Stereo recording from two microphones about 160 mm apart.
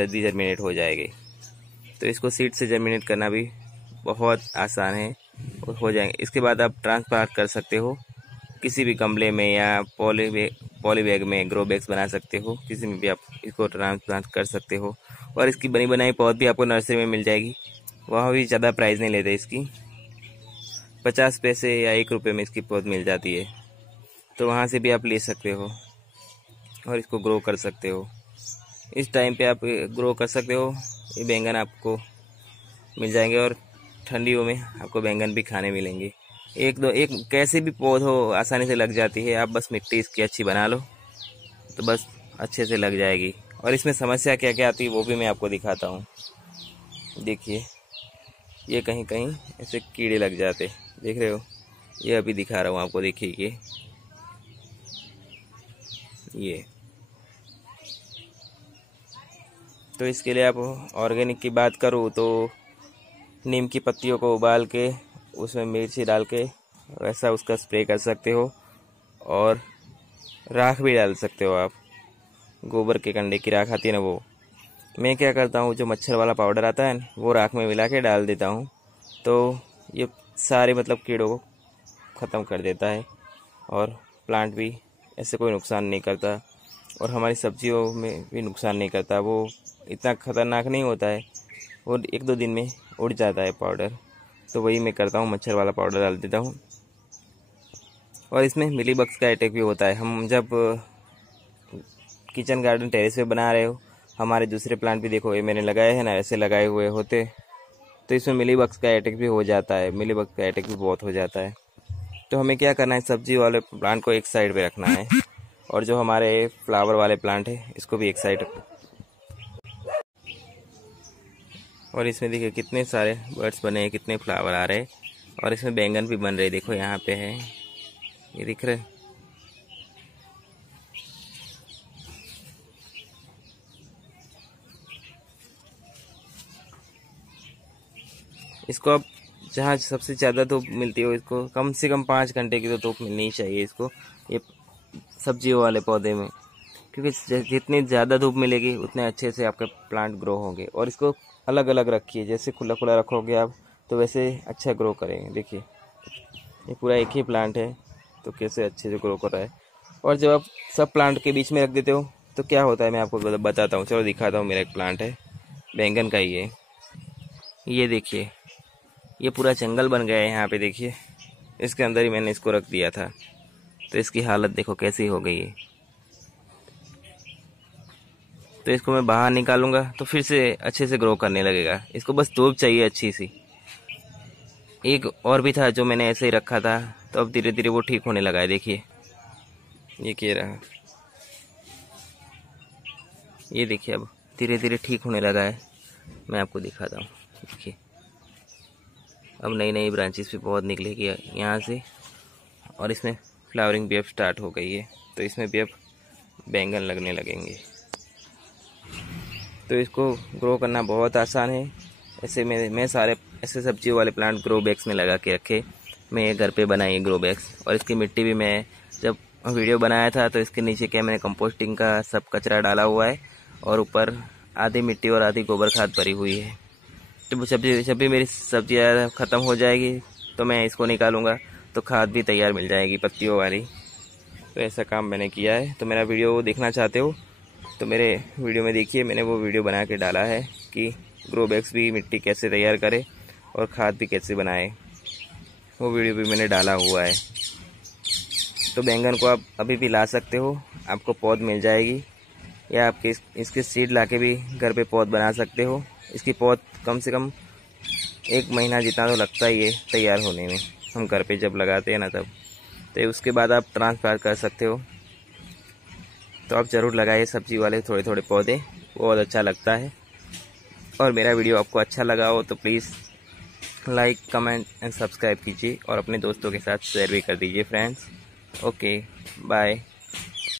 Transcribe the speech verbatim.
जल्दी जर्मिनेट हो जाएगी। तो इसको सीड से जर्मिनेट करना भी बहुत आसान है और हो जाएंगे। इसके बाद आप ट्रांसप्लांट कर सकते हो किसी भी गमले में या पॉली बैग पॉली बैग में, ग्रो बैग्स बना सकते हो, किसी में भी आप इसको ट्रांसप्लांट कर सकते हो। और इसकी बनी बनाई पौध भी आपको नर्सरी में मिल जाएगी, वहाँ भी ज़्यादा प्राइस नहीं लेते इसकी, पचास पैसे या एक रुपये में इसकी पौध मिल जाती है, तो वहाँ से भी आप ले सकते हो और इसको ग्रो कर सकते हो। इस टाइम पे आप ग्रो कर सकते हो, ये बैंगन आपको मिल जाएंगे और ठंडियों में आपको बैंगन भी खाने मिलेंगे। एक दो एक कैसे भी पौधो आसानी से लग जाती है, आप बस मिट्टी इसकी अच्छी बना लो तो बस अच्छे से लग जाएगी। और इसमें समस्या क्या क्या आती है वो भी मैं आपको दिखाता हूँ। देखिए ये कहीं कहीं ऐसे कीड़े लग जाते, देख रहे हो, ये अभी दिखा रहा हूँ आपको। देखिए ये ये तो इसके लिए आप ऑर्गेनिक की बात करूँ तो नीम की पत्तियों को उबाल के उसमें मिर्ची डाल के वैसा उसका स्प्रे कर सकते हो, और राख भी डाल सकते हो आप, गोबर के कंडे की राख आती है ना वो। मैं क्या करता हूँ, जो मच्छर वाला पाउडर आता है ना वो राख में मिला के डाल देता हूँ, तो ये सारे मतलब कीड़ों को ख़त्म कर देता है और प्लांट भी ऐसे कोई नुकसान नहीं करता और हमारी सब्जियों में भी नुकसान नहीं करता। वो इतना ख़तरनाक नहीं होता है, वो एक दो दिन में उड़ जाता है पाउडर, तो वही मैं करता हूँ, मच्छर वाला पाउडर डाल देता हूँ। और इसमें मिली बग्स का अटैक भी होता है। हम जब किचन गार्डन टेरेस पे बना रहे हो, हमारे दूसरे प्लांट भी देखो ये मैंने लगाए हैं ना, ऐसे लगाए हुए होते, तो इसमें मिली बग्स का अटैक भी हो जाता है, मिली बग्स का अटैक भी बहुत हो जाता है। तो हमें क्या करना है, सब्जी वाले प्लांट को एक साइड पे रखना है और जो हमारे फ्लावर वाले प्लांट है इसको भी एक साइड। और इसमें देखिए कितने सारे बर्ड्स बने हैं, कितने फ्लावर आ रहे हैं, और इसमें बैंगन भी बन रहे, देखो यहाँ पे है, ये दिख रहे। इसको अब जहाँ सबसे ज़्यादा धूप मिलती हो, इसको कम से कम पाँच घंटे की तो धूप मिलनी ही चाहिए इसको, ये सब्जियों वाले पौधे में, क्योंकि जितनी ज़्यादा धूप मिलेगी उतने अच्छे से आपके प्लांट ग्रो होंगे। और इसको अलग अलग रखिए, जैसे खुला खुला रखोगे आप तो वैसे अच्छा ग्रो करेंगे। देखिए ये पूरा एक ही प्लांट है तो कैसे अच्छे से ग्रो कर रहा है। और जब आप सब प्लांट के बीच में रख देते हो तो क्या होता है मैं आपको बताता हूँ, चलो दिखाता हूँ। मेरा एक प्लांट है बैंगन का ही है, ये देखिए ये पूरा जंगल बन गया है यहाँ पे, देखिए इसके अंदर ही मैंने इसको रख दिया था, तो इसकी हालत देखो कैसी हो गई है। तो इसको मैं बाहर निकालूंगा तो फिर से अच्छे से ग्रो करने लगेगा। इसको बस धूप चाहिए अच्छी सी। एक और भी था जो मैंने ऐसे ही रखा था, तो अब धीरे धीरे वो ठीक होने लगा है। देखिए ये क्या रहा, ये देखिए अब धीरे धीरे ठीक होने लगा है। मैं आपको दिखाता हूँ, देखिए अब नई नई ब्रांचेस भी बहुत निकलेगी यहाँ से, और इसमें फ्लावरिंग भी अब स्टार्ट हो गई है, तो इसमें भी अब बैंगन लगने लगेंगे। तो इसको ग्रो करना बहुत आसान है। ऐसे मैं मैं सारे ऐसे सब्जियों वाले प्लांट ग्रो बैग्स में लगा के रखे, मैं घर पे बनाई ग्रो बैग्स। और इसकी मिट्टी भी मैं जब वीडियो बनाया था तो इसके नीचे क्या मैंने कंपोस्टिंग का सब कचरा डाला हुआ है, और ऊपर आधी मिट्टी और आधी गोबर खाद भरी हुई है। तो जब जब भी मेरी सब्जियाँ ख़त्म हो जाएगी तो मैं इसको निकालूंगा, तो खाद भी तैयार मिल जाएगी पत्तियों वाली। तो ऐसा काम मैंने किया है। तो मेरा वीडियो देखना चाहते हो तो मेरे वीडियो में देखिए, मैंने वो वीडियो बना के डाला है कि ग्रो बैग्स भी मिट्टी कैसे तैयार करे और खाद भी कैसे बनाए, वो वीडियो भी मैंने डाला हुआ है। तो बैंगन को आप अभी भी ला सकते हो, आपको पौध मिल जाएगी, या आपके इस, इसके सीड ला के भी घर पे पौध बना सकते हो। इसकी पौध कम से कम एक महीना जितना तो लगता ही है तैयार होने में, हम घर पे जब लगाते हैं ना तब। तो उसके बाद आप ट्रांसप्लांट कर सकते हो। तो आप ज़रूर लगाइए सब्जी वाले थोड़े थोड़े पौधे, बहुत अच्छा लगता है। और मेरा वीडियो आपको अच्छा लगा हो तो please like, comment and subscribe कीजिए, और अपने दोस्तों के साथ शेयर भी कर दीजिए फ्रेंड्स। Okay bye.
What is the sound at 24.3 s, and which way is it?
Speech, 10° right (ahead or behind).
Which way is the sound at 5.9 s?
15° right (ahead or behind).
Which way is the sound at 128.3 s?
5° right (ahead or behind).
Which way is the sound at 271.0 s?
15° right (ahead or behind).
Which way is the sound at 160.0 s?
Centre (ahead or behind).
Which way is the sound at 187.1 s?
10° right (ahead or behind).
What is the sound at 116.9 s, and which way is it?
Speech, 10° right (ahead or behind).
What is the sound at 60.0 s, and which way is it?
Speech, 5° right (ahead or behind).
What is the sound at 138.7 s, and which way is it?
Speech, 10° right (ahead or behind).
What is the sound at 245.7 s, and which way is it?
Speech, 10° right (ahead or behind).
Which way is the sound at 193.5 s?
10° right (ahead or behind).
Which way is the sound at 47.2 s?
5° right (ahead or behind).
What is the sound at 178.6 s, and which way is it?
Speech, 10° right (ahead or behind).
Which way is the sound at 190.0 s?
10° right (ahead or behind).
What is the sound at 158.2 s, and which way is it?
Speech, 15° right (ahead or behind).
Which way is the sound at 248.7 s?
15° right (ahead or behind).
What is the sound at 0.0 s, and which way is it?
Speech, 10° right (ahead or behind).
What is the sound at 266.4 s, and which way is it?
Speech, 15° right (ahead or behind).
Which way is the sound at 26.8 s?
10° right (ahead or behind).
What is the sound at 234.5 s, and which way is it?
Speech, 5° right (ahead or behind).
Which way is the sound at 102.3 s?
10° right (ahead or behind).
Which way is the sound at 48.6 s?
5° right (ahead or behind).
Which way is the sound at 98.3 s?
10° right (ahead or behind).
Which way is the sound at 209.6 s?
20° right (ahead or behind).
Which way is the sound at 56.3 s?
Centre (ahead or behind).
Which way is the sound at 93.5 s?
15° right (ahead or behind).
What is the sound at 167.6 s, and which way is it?
Speech, 5° right (ahead or behind).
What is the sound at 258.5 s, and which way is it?
Speech, 20° right (ahead or behind).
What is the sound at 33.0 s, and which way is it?
Speech, 10° right (ahead or behind).